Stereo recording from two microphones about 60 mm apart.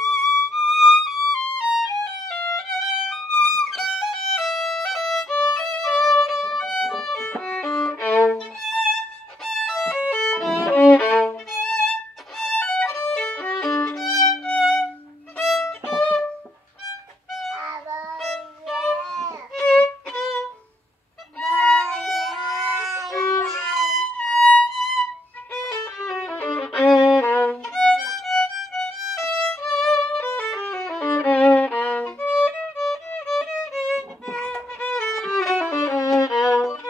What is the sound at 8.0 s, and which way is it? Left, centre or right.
Violin, left.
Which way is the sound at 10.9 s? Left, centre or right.
Left.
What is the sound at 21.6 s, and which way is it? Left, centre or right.
Music, centre.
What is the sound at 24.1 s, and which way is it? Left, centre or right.
Music, centre.